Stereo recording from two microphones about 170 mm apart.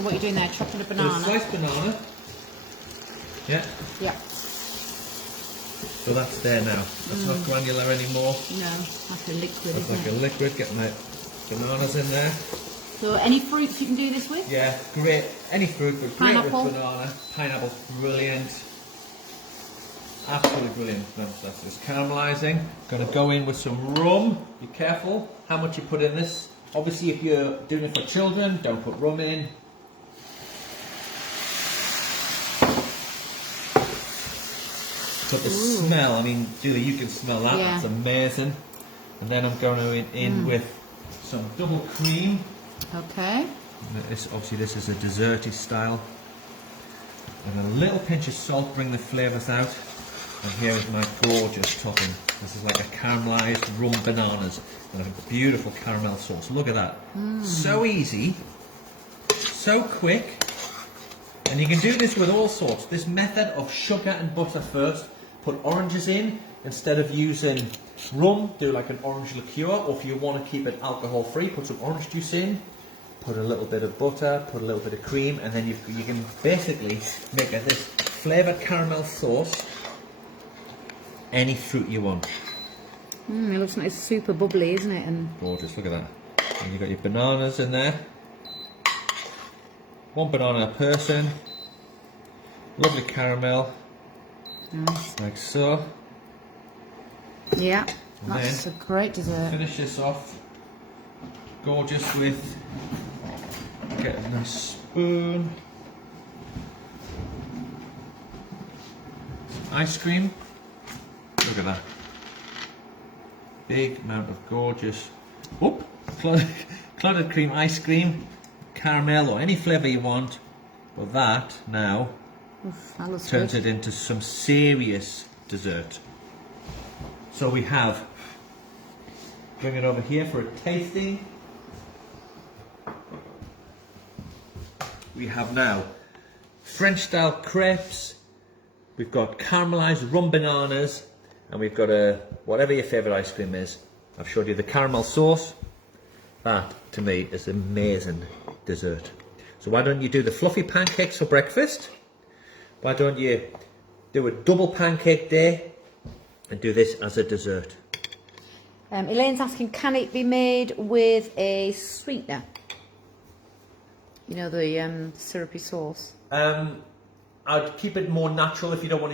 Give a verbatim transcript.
What are you doing there? Chopping a banana? So sliced banana. Yeah? Yeah. So that's there now. That's mm. not granular anymore. No, like a liquid. That's like it? a liquid. Get my bananas in there. So any fruits you can do this with? Yeah, great. Any fruit, but great Pineapple. with banana. Pineapple, brilliant. Absolutely brilliant. That's just caramelising. Going to go in with some rum. Be careful how much you put in this. Obviously, if you're doing it for children, don't put rum in. But the Ooh. smell, I mean, Julie, you can smell that. Yeah. That's amazing. And then I'm going to in, in mm. with some double cream. Okay. This, obviously, this is a desserty style. And a little pinch of salt, bring the flavours out. And here is my gorgeous topping. This is like a caramelised rum bananas and a beautiful caramel sauce. Look at that. Mm. So easy, so quick. And you can do this with all sorts. This method of sugar and butter first. Put oranges in. Instead of using rum, do like an orange liqueur. Or if you want to keep it alcohol free, put some orange juice in. Put a little bit of butter, put a little bit of cream, and then you've, you can basically make a, this flavoured caramel sauce. Any fruit you want. Mm, it looks like it's super bubbly, isn't it? And gorgeous, look at that. And you've got your bananas in there. One banana a person. Lovely caramel. Nice. Like so. Yeah, and that's a great dessert. Finish this off. Gorgeous with, get a nice spoon. Some ice cream. Look at that. Big amount of gorgeous, whoop, clotted, clotted cream ice cream, caramel or any flavour you want. But that now Oof, that turns good. it into some serious dessert. So we have, bring it over here for a tasting. We have now French style crepes. We've got caramelised rum bananas. And we've got a, whatever your favourite ice cream is. I've showed you the caramel sauce. That, to me, is amazing dessert. So why don't you do the fluffy pancakes for breakfast? Why don't you do a double pancake day and do this as a dessert? Um, Elaine's asking, can it be made with a sweetener? You know, the um, syrupy sauce? Um, I'd keep it more natural if you don't want to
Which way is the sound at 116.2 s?
60° left (ahead or behind).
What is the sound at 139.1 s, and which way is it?
A man's voice, 90° left.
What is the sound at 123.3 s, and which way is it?
Speech, 90° left.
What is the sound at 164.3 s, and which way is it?
Speech, 10° left (ahead or behind).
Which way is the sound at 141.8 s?
90° left.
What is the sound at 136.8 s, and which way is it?
A man's voice, 85° left.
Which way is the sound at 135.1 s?
75° left (ahead or behind).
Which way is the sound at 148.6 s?
90° left.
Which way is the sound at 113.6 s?
90° left.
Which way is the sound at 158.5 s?
15° left (ahead or behind).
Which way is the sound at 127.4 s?
75° left (ahead or behind).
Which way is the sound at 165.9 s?
20° left (ahead or behind).